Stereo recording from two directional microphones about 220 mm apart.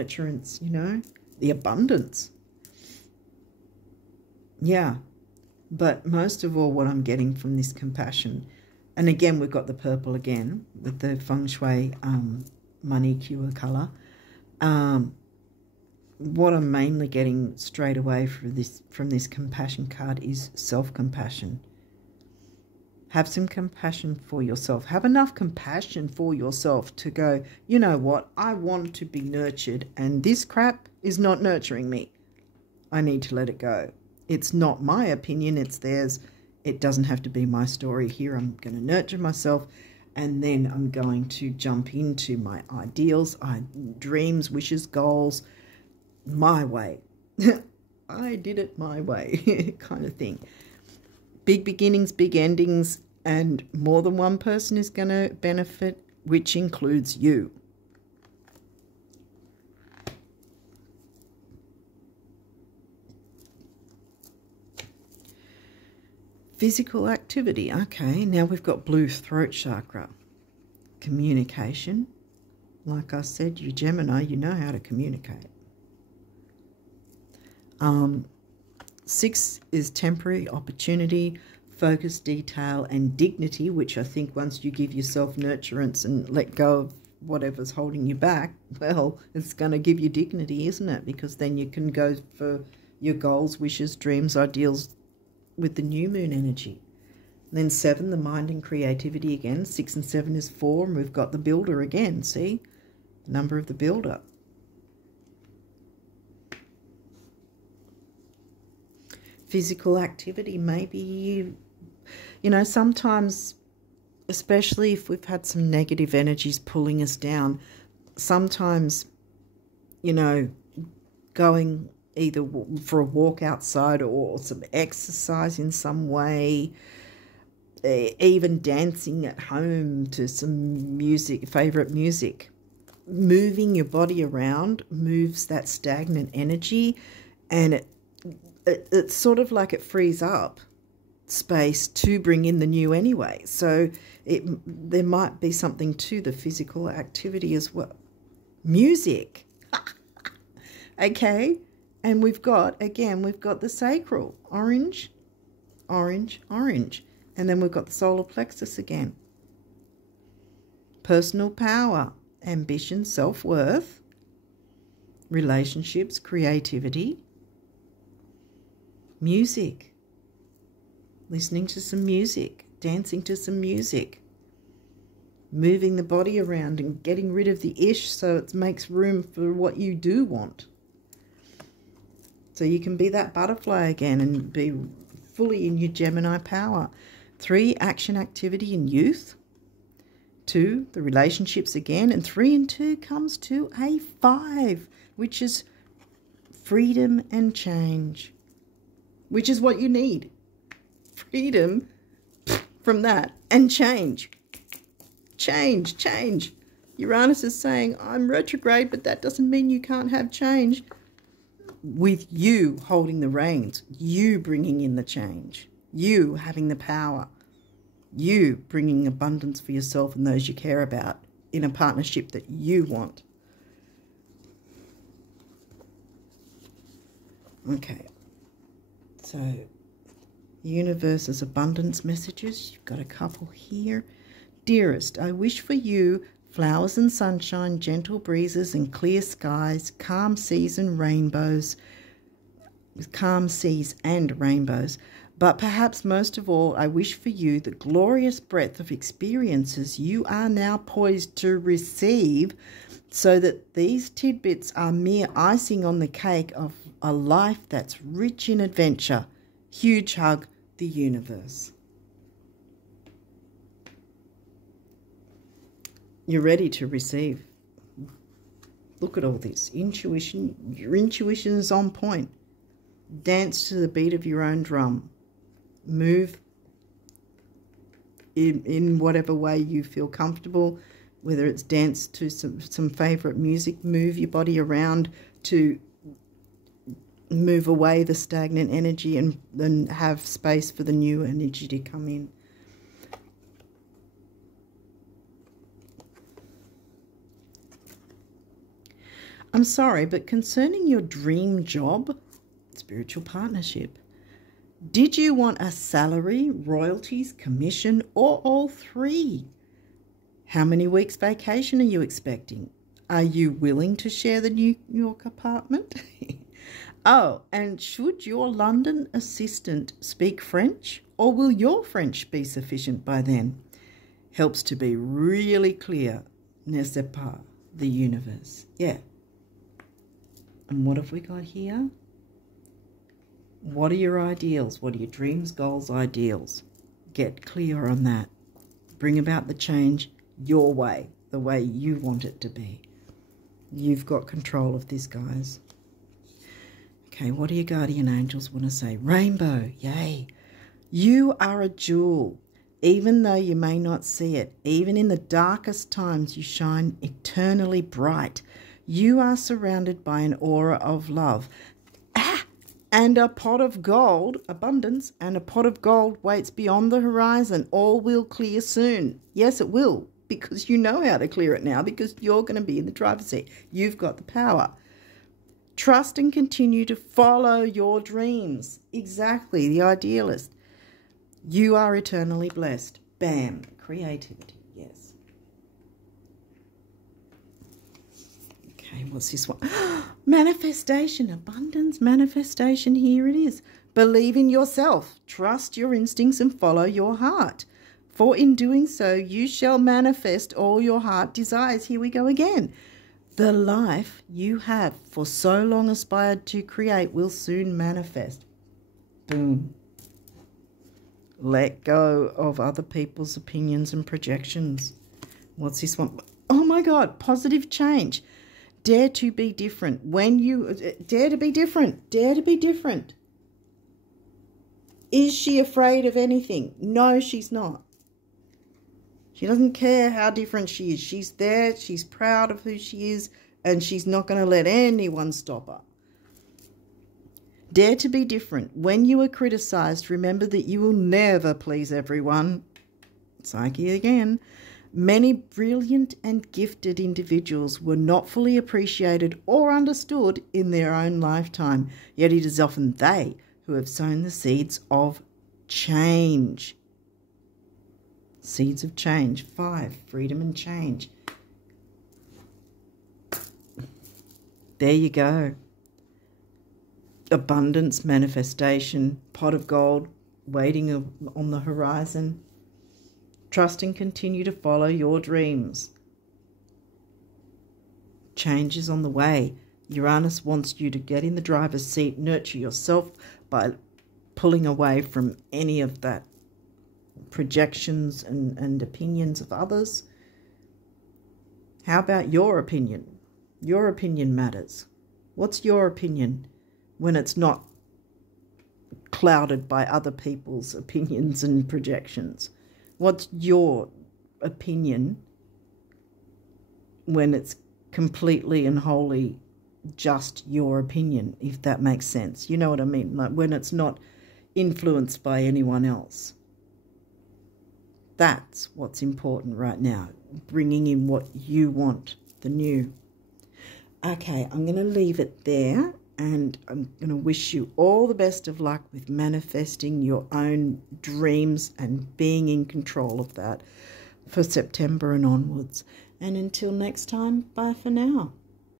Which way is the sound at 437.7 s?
50° right (ahead or behind).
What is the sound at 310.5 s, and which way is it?
A woman's voice, 50° right (ahead or behind).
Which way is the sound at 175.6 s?
50° right (ahead or behind).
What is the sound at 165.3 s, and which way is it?
Speech, 50° right (ahead or behind).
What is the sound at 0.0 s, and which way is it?
Speech, 50° right (ahead or behind).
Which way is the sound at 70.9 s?
50° right (ahead or behind).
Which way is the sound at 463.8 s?
30° right (ahead or behind).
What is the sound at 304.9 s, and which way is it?
A woman's voice, 55° right (ahead or behind).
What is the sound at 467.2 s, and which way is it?
Speech, 45° right (ahead or behind).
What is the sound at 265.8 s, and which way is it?
Speech, 40° right (ahead or behind).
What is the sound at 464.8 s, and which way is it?
Speech, 55° right (ahead or behind).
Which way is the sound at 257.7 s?
50° right (ahead or behind).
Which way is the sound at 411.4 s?
50° right (ahead or behind).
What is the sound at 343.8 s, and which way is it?
Speech, 45° right (ahead or behind).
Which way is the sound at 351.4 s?
50° right (ahead or behind).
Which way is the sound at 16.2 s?
50° right (ahead or behind).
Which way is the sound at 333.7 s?
50° right (ahead or behind).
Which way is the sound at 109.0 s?
45° right (ahead or behind).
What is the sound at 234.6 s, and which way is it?
Speech, 50° right (ahead or behind).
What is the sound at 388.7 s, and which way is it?
Speech, 40° right (ahead or behind).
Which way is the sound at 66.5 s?
50° right (ahead or behind).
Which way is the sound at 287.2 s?
50° right (ahead or behind).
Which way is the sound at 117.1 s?
45° right (ahead or behind).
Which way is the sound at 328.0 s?
50° right (ahead or behind).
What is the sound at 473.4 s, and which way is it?
Speech, 50° right (ahead or behind).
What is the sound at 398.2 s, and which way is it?
Speech, 50° right (ahead or behind).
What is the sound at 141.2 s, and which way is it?
A woman's voice, 45° right (ahead or behind).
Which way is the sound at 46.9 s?
50° right (ahead or behind).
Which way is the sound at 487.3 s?
50° right (ahead or behind).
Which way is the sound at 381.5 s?
50° right (ahead or behind).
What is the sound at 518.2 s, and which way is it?
A woman's voice, 55° right (ahead or behind).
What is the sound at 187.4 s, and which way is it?
Speech, 50° right (ahead or behind).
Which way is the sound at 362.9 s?
50° right (ahead or behind).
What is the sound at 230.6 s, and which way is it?
Speech, 40° right (ahead or behind).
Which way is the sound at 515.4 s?
50° right (ahead or behind).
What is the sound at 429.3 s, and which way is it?
Speech, 40° right (ahead or behind).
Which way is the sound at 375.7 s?
50° right (ahead or behind).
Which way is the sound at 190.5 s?
50° right (ahead or behind).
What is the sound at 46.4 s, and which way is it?
Speech, 50° right (ahead or behind).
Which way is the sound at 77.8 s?
50° right (ahead or behind).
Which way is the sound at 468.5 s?
50° right (ahead or behind).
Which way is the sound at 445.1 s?
50° right (ahead or behind).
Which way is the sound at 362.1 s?
50° right (ahead or behind).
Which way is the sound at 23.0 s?
50° right (ahead or behind).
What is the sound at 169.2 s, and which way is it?
Speech, 50° right (ahead or behind).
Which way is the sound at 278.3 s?
50° right (ahead or behind).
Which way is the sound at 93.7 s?
55° right (ahead or behind).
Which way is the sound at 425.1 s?
30° right (ahead or behind).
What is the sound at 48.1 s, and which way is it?
Speech, 50° right (ahead or behind).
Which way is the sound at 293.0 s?
50° right (ahead or behind).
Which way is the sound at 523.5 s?
35° right (ahead or behind).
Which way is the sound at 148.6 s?
45° right (ahead or behind).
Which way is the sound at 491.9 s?
50° right (ahead or behind).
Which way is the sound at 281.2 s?
50° right (ahead or behind).